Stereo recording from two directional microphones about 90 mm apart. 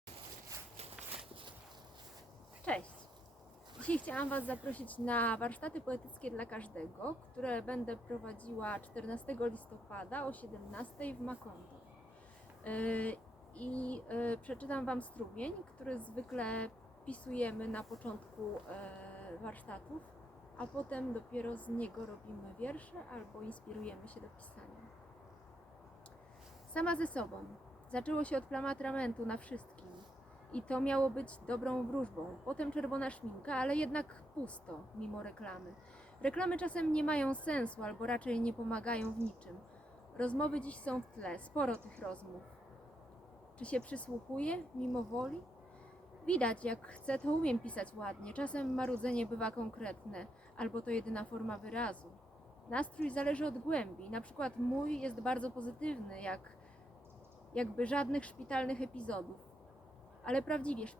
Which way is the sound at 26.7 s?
15° left (ahead or behind).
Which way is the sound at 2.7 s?
15° left (ahead or behind).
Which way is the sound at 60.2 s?
10° left (ahead or behind).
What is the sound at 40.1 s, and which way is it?
Speech, 15° left (ahead or behind).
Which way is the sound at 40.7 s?
10° left (ahead or behind).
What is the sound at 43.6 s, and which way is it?
A woman's voice, 15° left (ahead or behind).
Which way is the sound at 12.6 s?
15° left (ahead or behind).